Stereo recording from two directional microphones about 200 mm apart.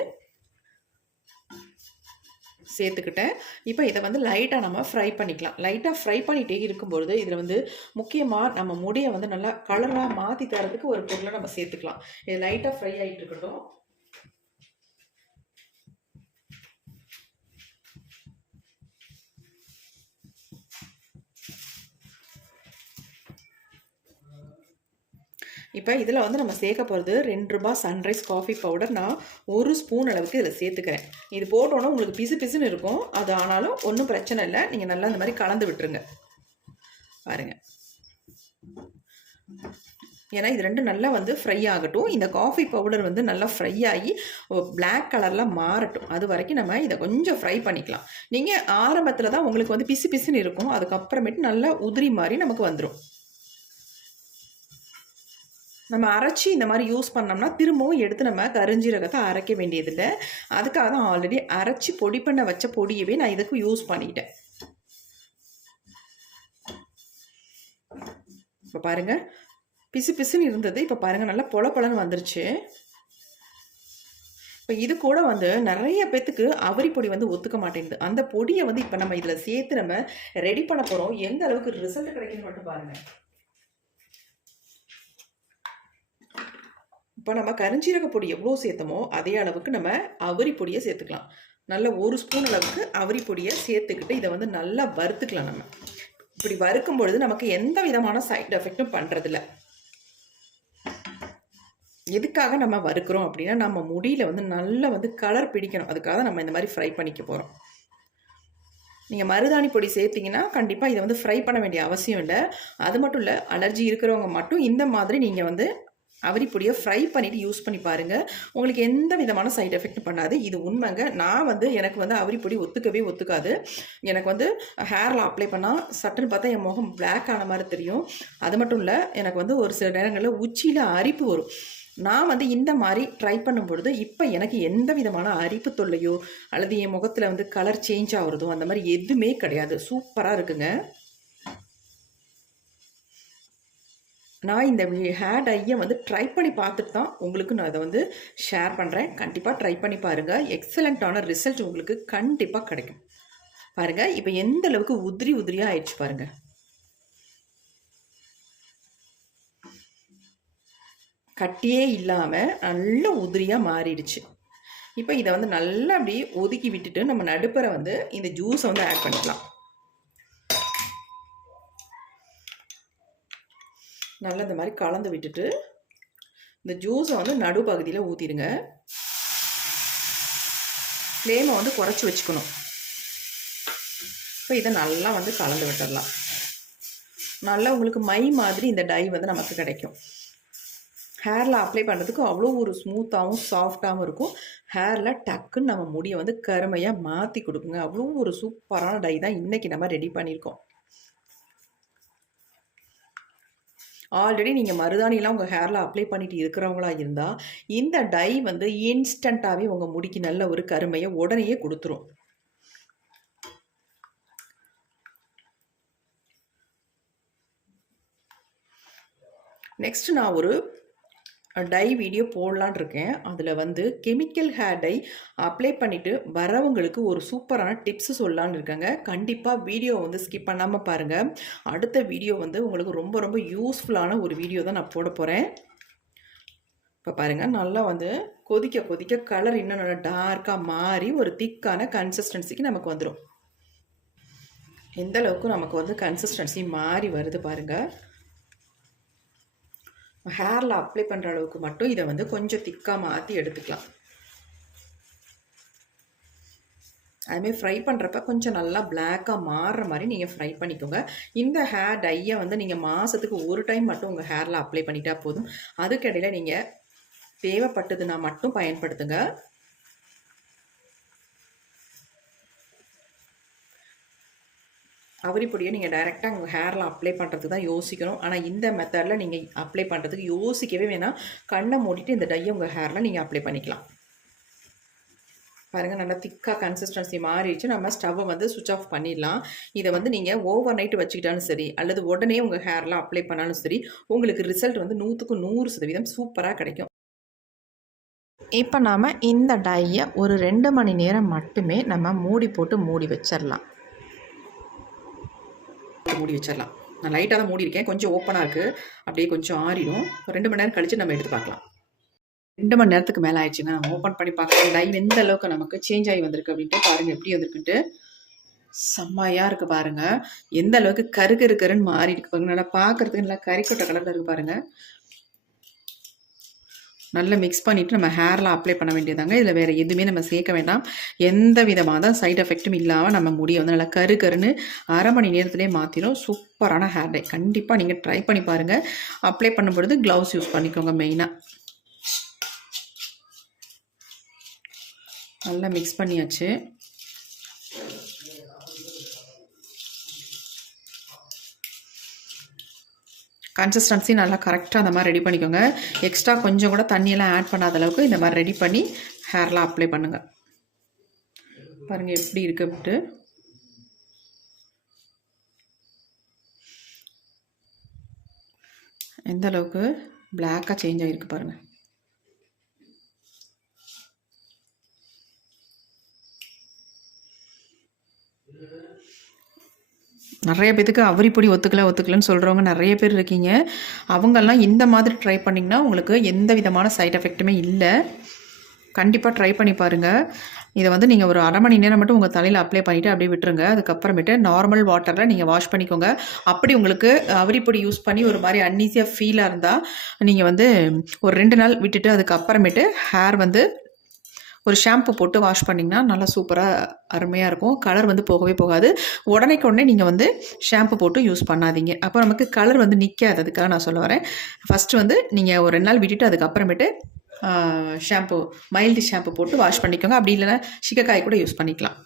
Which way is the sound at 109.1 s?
45° right (ahead or behind).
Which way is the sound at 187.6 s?
45° right (ahead or behind).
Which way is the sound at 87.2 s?
40° right (ahead or behind).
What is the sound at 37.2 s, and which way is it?
Speech, 45° right (ahead or behind).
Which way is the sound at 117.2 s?
45° right (ahead or behind).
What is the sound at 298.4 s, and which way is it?
Speech, 30° right (ahead or behind).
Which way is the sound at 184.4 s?
45° right (ahead or behind).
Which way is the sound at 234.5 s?
45° right (ahead or behind).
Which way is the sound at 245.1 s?
40° right (ahead or behind).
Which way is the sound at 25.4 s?
50° right (ahead or behind).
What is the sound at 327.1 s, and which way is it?
Speech, 50° right (ahead or behind).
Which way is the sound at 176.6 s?
40° right (ahead or behind).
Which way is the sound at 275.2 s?
50° right (ahead or behind).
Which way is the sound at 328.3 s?
50° right (ahead or behind).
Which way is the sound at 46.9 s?
45° right (ahead or behind).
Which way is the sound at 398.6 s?
50° right (ahead or behind).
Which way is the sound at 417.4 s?
45° right (ahead or behind).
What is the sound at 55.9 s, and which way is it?
Speech, 45° right (ahead or behind).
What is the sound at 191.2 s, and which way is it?
Speech, 40° right (ahead or behind).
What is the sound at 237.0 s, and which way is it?
Speech, 45° right (ahead or behind).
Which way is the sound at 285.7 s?
40° right (ahead or behind).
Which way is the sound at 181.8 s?
60° right (ahead or behind).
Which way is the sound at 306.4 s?
50° right (ahead or behind).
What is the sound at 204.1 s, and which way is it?
Speech, 45° right (ahead or behind).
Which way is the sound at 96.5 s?
40° right (ahead or behind).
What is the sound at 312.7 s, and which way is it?
Speech, 50° right (ahead or behind).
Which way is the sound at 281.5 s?
40° right (ahead or behind).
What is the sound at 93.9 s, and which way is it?
Speech, 40° right (ahead or behind).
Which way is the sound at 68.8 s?
40° right (ahead or behind).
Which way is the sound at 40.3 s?
45° right (ahead or behind).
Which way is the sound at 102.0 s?
45° right (ahead or behind).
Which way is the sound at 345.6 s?
50° right (ahead or behind).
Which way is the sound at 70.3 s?
40° right (ahead or behind).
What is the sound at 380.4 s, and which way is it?
Speech, 55° right (ahead or behind).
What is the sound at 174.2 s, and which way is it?
Speech, 35° right (ahead or behind).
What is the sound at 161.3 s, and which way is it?
Speech, 40° right (ahead or behind).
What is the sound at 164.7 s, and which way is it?
Speech, 45° right (ahead or behind).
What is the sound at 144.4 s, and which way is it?
Speech, 45° right (ahead or behind).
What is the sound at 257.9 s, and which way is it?
Speech, 45° right (ahead or behind).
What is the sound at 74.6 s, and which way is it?
Speech, 45° right (ahead or behind).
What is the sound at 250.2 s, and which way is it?
Speech, 40° right (ahead or behind).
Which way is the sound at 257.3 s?
50° right (ahead or behind).